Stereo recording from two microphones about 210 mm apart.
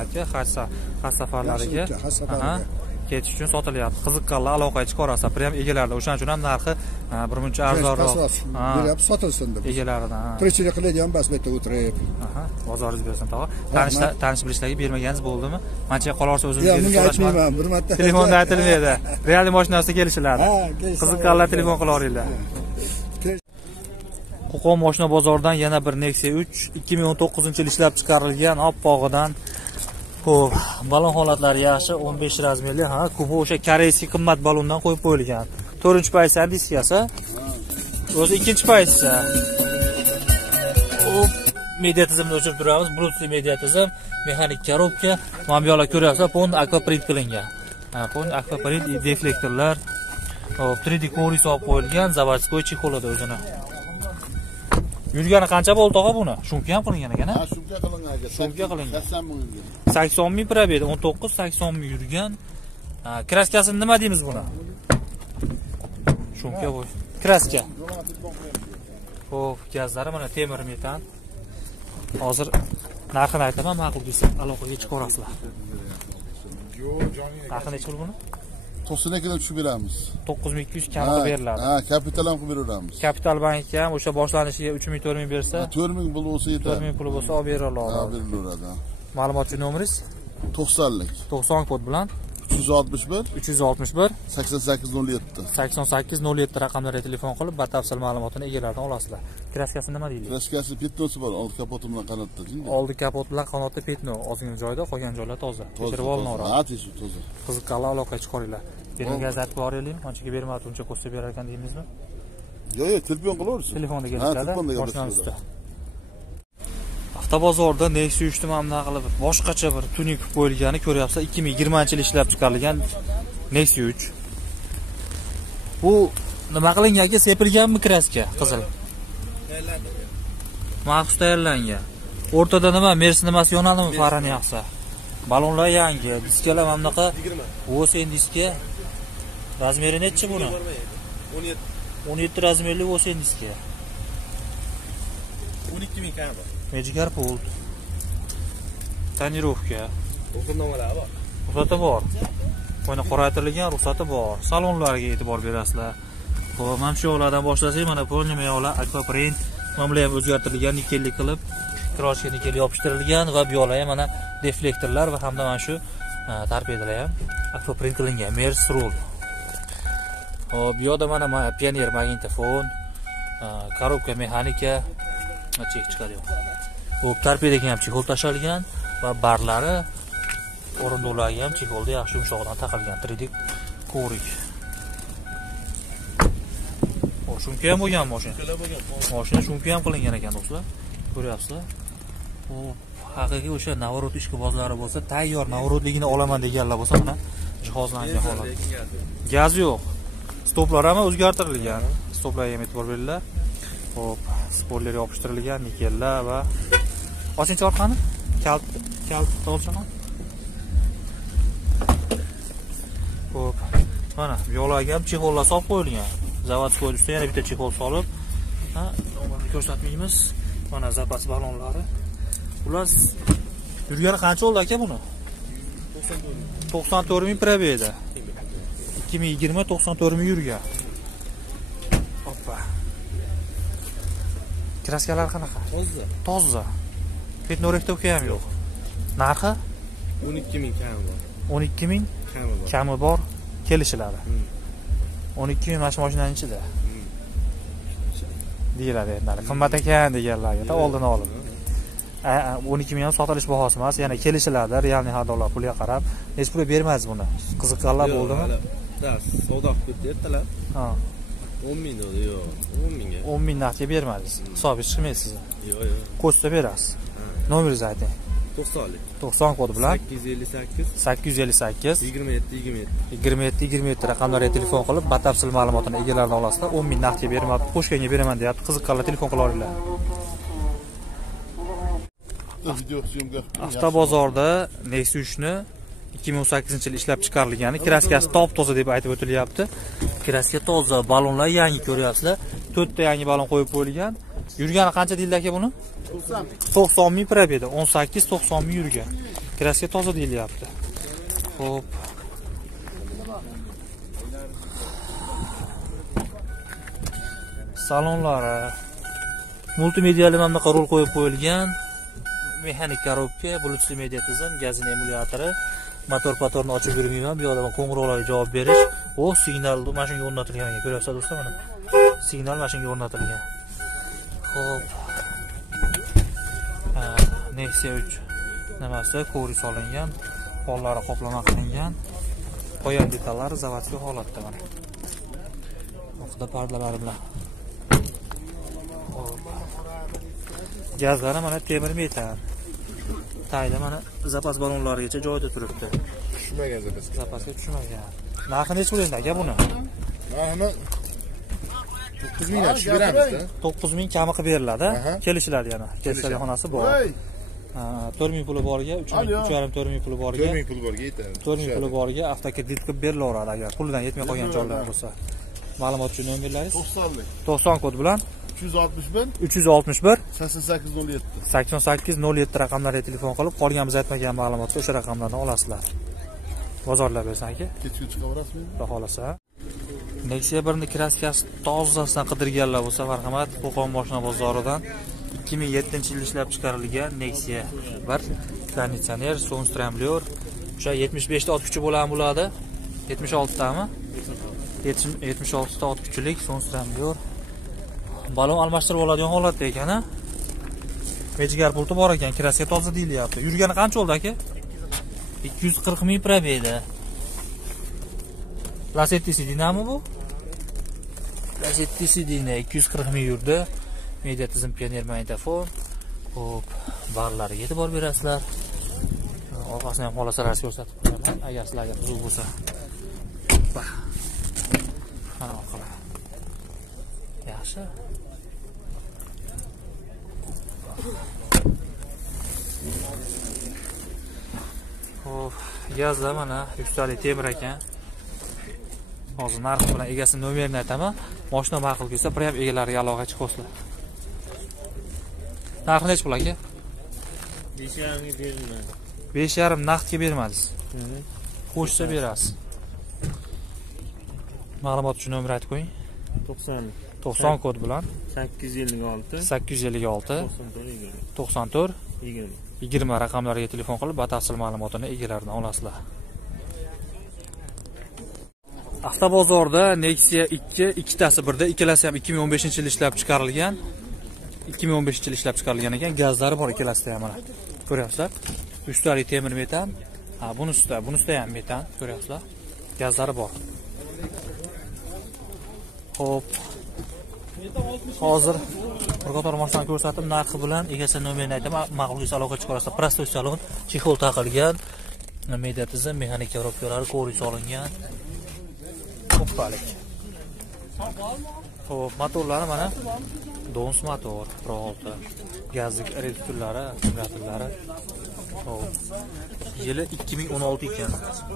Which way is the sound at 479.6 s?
15° right (ahead or behind).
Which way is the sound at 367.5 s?
5° right (ahead or behind).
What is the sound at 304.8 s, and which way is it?
Vehicle, 15° right (ahead or behind).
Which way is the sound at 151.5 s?
5° right (ahead or behind).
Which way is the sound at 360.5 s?
45° right (ahead or behind).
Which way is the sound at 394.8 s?
5° right (ahead or behind).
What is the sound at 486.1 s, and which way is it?
Speech, 5° right (ahead or behind).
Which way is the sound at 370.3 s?
45° left (ahead or behind).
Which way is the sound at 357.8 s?
25° right (ahead or behind).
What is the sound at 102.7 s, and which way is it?
Speech, 15° left (ahead or behind).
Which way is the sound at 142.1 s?
30° right (ahead or behind).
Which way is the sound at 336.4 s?
30° right (ahead or behind).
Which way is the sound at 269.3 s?
10° right (ahead or behind).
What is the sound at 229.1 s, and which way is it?
Speech, 25° right (ahead or behind).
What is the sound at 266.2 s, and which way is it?
Speech, 5° right (ahead or behind).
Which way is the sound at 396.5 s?
15° left (ahead or behind).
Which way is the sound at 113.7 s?
10° left (ahead or behind).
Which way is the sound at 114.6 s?
10° right (ahead or behind).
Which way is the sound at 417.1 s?
Centre (ahead or behind).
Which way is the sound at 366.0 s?
30° right (ahead or behind).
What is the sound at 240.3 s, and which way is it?
Speech, 60° left (ahead or behind).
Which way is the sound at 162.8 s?
10° right (ahead or behind).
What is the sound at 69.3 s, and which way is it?
Speech, centre (ahead or behind).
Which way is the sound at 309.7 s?
10° right (ahead or behind).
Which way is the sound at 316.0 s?
15° right (ahead or behind).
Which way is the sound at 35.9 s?
Centre (ahead or behind).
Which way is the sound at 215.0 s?
Centre (ahead or behind).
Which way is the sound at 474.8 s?
5° right (ahead or behind).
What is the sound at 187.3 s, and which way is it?
Speech, centre (ahead or behind).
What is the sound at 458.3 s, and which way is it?
Speech, 45° left (ahead or behind).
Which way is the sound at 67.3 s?
20° right (ahead or behind).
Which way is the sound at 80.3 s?
5° left (ahead or behind).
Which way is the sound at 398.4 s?
20° left (ahead or behind).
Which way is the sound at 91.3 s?
20° left (ahead or behind).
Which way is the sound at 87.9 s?
20° right (ahead or behind).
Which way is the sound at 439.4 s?
5° right (ahead or behind).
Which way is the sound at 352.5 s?
45° right (ahead or behind).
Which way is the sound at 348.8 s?
15° right (ahead or behind).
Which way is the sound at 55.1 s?
Centre (ahead or behind).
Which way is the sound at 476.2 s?
25° right (ahead or behind).